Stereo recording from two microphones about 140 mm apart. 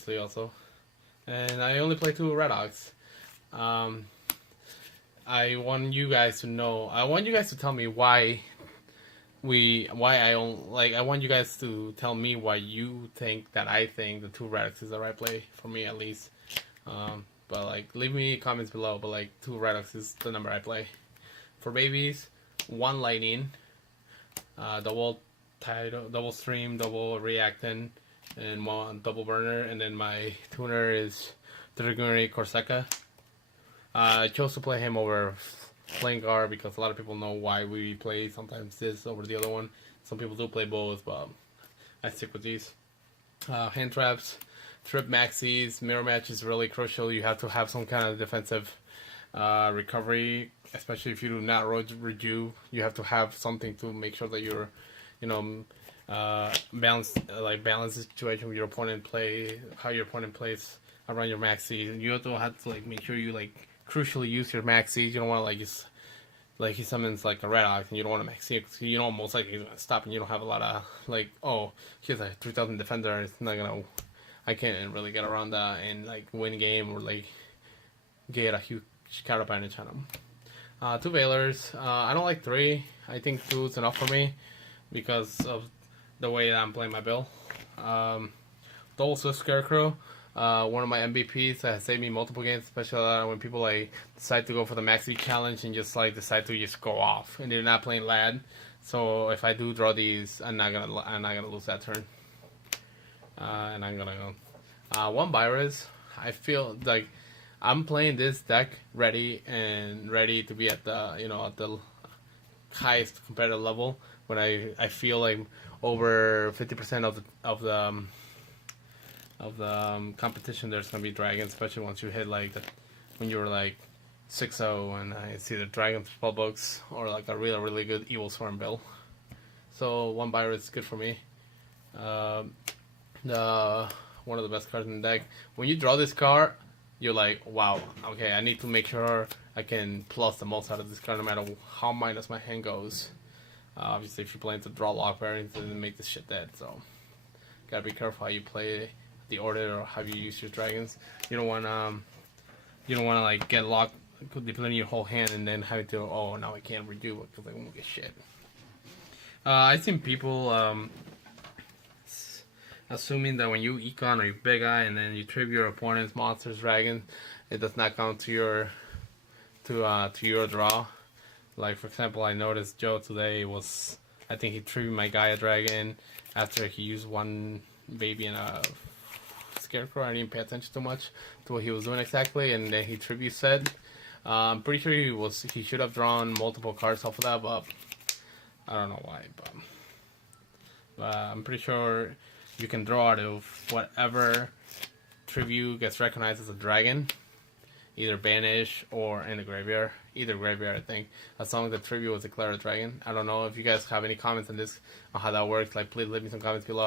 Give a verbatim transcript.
also, and I only play two Red Hogs. Um, I want you guys to know. I want you guys to tell me why we, why I don't like. I want you guys to tell me why you think that I think the two Red Hogs is the right play for me at least. Um, but like, leave me comments below. But like, two Red Hogs is the number I play. For babies, one lightning, uh, double tidal, double stream, double reactant, and one double burner, and then my tuner is Dragoonry Corsica. Uh, I chose to play him over Flankar because a lot of people know why we play sometimes this over the other one. Some people do play both, but I stick with these. Uh, hand traps, trip maxis, mirror match is really crucial. You have to have some kind of defensive uh, recovery, especially if you do not reju. You have to have something to make sure that you're, you know, uh, balance like balance the situation with your opponent play, how your opponent plays around your maxi. You also have to like make sure you like crucially use your maxi. You don't want to like just like he summons like a Red Hog and you don't want to maxi because you know most likely he's gonna stop and you don't have a lot of like, oh, he has a three thousand defender. It's not gonna. I can't really get around that and like win game or like get a huge counter advantage on him. Uh, two Veilers. Uh, I don't like three. I think two is enough for me because of the way that I'm playing my build. Um, Double Swift Scarecrow. Uh, one of my M V Ps that has saved me multiple games, especially uh, when people like decide to go for the maxi challenge and just like decide to just go off and they're not playing L A D. So if I do draw these, I'm not gonna I'm not gonna lose that turn. Uh, and I'm gonna go uh, one Virus. I feel like I'm playing this deck ready and ready to be at the you know at the highest competitive level when I I feel like over fifty percent of the of the um, of the um, competition there's gonna be dragons, especially once you hit like the, when you're like six oh and I see the dragons spellbooks or like a really really good evil swarm build. So one Virus is good for me. Um, the one of the best cards in the deck. When you draw this card, you're like, wow, okay, I need to make sure I can plus the most out of this card no matter how minus my hand goes. Uh, obviously, if you're playing to draw lock variants, it doesn't make this shit dead, so gotta be careful how you play the order or how you use your dragons. You don't want um, you don't want to like get locked, depending your whole hand, and then having to oh now I can't redo it because I won't get shit. Uh, I've seen people um, assuming that when you econ or you big eye and then you trip your opponent's monsters dragon, it does not count to your to uh to your draw. Like for example, I noticed Joe today was I think he tripped my Gaia dragon after he used one baby and a Scarecrow. I didn't pay attention too much to what he was doing exactly, and then he tribute said. Uh, I'm pretty sure he was he should have drawn multiple cards off of that, but I don't know why. But, but I'm pretty sure you can draw out of whatever tribute gets recognized as a dragon, either banish or in the graveyard. Either graveyard, I think, as long as the tribute was declared a dragon. I don't know if you guys have any comments on this, on how that works. Like, please leave me some comments below.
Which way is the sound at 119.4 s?
45° left (ahead or behind).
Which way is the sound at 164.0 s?
35° left (ahead or behind).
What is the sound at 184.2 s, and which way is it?
Speech, 30° left (ahead or behind).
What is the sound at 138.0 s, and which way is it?
Speech, 30° left (ahead or behind).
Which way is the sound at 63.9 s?
35° left (ahead or behind).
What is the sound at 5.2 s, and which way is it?
Speech, 45° left (ahead or behind).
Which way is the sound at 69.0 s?
40° left (ahead or behind).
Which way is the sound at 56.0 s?
45° left (ahead or behind).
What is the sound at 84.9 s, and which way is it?
Speech, 45° left (ahead or behind).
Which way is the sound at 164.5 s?
45° left (ahead or behind).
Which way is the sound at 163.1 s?
30° left (ahead or behind).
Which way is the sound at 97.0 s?
30° left (ahead or behind).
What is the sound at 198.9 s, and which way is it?
Speech, 15° left (ahead or behind).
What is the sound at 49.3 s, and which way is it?
Speech, 45° left (ahead or behind).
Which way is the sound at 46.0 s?
35° left (ahead or behind).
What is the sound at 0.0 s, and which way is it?
Speech, 40° left (ahead or behind).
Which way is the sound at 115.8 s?
25° left (ahead or behind).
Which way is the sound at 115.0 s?
35° left (ahead or behind).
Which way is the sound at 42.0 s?
45° left (ahead or behind).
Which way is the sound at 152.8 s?
40° left (ahead or behind).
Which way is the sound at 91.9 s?
25° left (ahead or behind).